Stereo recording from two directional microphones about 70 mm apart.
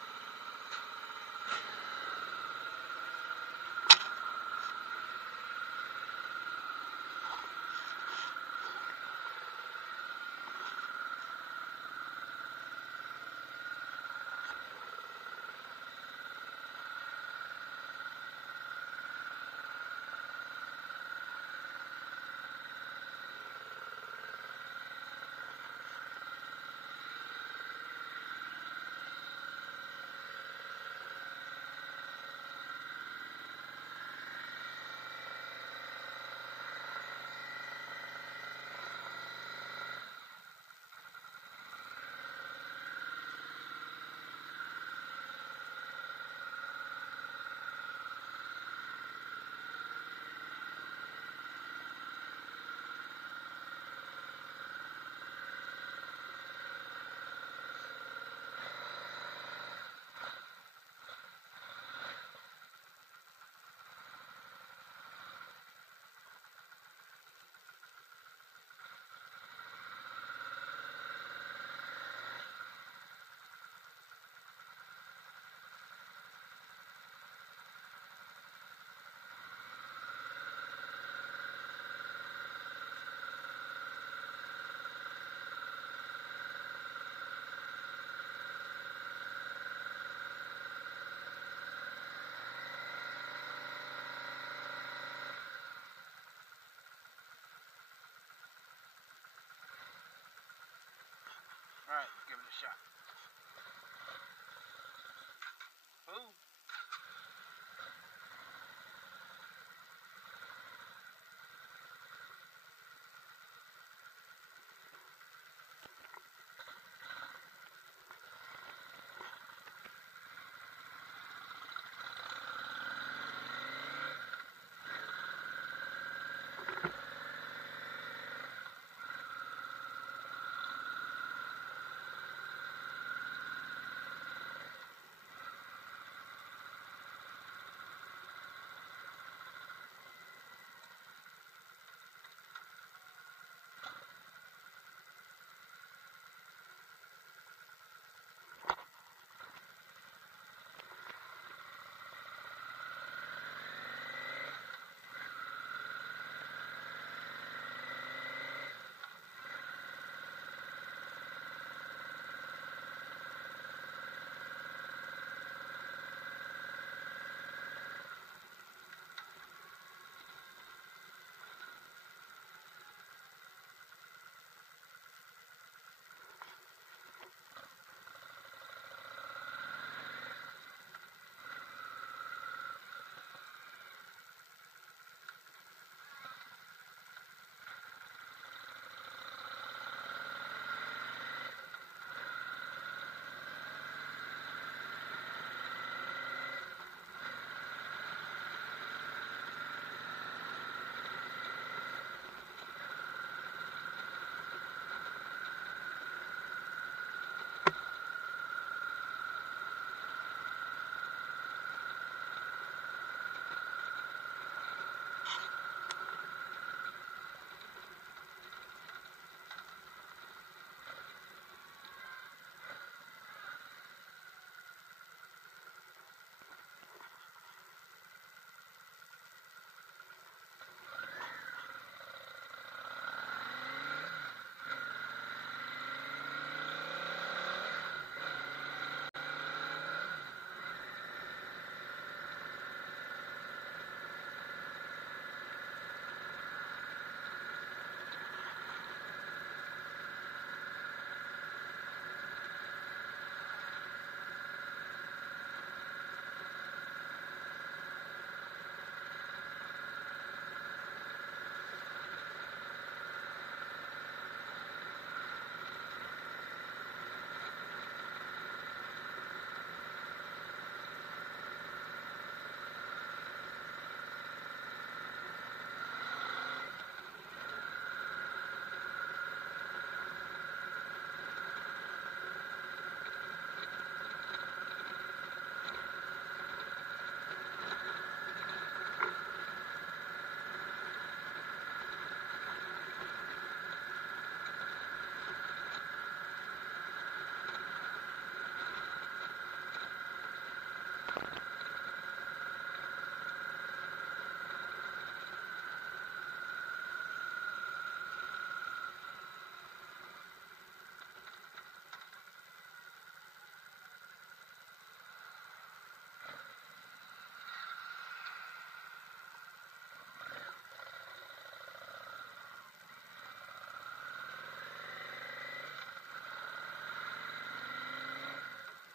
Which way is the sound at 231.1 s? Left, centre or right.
Centre.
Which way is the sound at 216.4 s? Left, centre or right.
Left.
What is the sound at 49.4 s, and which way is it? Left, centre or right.
Engine, centre.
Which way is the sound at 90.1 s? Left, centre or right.
Left.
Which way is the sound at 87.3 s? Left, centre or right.
Centre.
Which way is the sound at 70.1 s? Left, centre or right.
Left.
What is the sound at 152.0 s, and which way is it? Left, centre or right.
Vehicle, centre.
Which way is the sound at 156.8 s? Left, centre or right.
Left.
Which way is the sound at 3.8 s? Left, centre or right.
Right.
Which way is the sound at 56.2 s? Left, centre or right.
Left.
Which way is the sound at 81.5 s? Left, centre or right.
Left.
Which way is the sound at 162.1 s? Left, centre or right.
Left.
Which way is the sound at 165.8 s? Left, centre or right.
Left.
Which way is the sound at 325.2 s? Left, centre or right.
Centre.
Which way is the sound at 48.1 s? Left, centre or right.
Left.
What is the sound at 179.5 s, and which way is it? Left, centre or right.
Vehicle, left.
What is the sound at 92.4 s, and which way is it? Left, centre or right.
Vehicle, left.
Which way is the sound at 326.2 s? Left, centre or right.
Centre.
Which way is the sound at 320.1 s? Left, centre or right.
Left.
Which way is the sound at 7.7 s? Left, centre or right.
Right.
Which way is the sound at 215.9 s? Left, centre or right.
Centre.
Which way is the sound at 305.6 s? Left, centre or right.
Centre.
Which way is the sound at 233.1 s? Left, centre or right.
Left.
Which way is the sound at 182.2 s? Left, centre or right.
Centre.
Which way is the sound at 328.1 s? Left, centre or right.
Left.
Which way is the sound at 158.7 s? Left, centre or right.
Left.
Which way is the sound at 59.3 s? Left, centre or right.
Left.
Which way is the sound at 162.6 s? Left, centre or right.
Centre.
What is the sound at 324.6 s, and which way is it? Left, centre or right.
Vehicle, left.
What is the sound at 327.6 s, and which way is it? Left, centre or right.
Engine, left.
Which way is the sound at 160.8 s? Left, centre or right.
Centre.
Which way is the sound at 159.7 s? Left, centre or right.
Centre.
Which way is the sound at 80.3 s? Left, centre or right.
Left.